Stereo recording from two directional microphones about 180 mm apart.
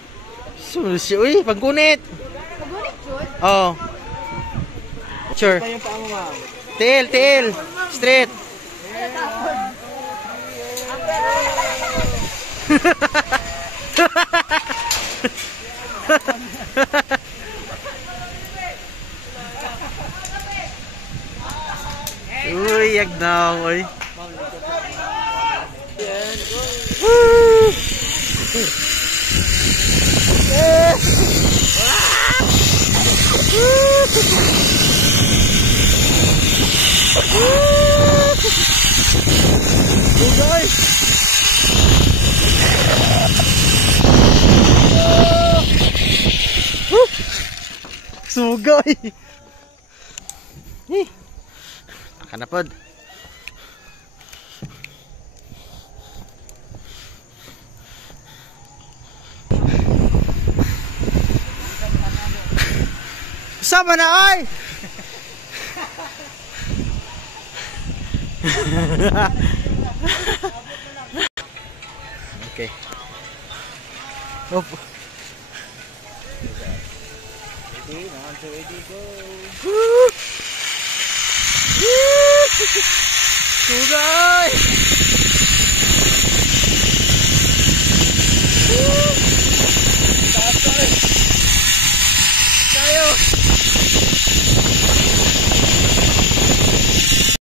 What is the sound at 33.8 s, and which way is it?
Speech, 15° right (ahead or behind).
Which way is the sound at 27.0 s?
10° right (ahead or behind).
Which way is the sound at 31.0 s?
20° right (ahead or behind).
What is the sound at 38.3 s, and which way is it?
Music, 10° right (ahead or behind).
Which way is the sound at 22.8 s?
5° right (ahead or behind).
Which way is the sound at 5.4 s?
5° left (ahead or behind).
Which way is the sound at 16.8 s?
Centre (ahead or behind).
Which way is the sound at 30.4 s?
20° right (ahead or behind).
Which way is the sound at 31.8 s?
15° left (ahead or behind).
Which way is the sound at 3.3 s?
Centre (ahead or behind).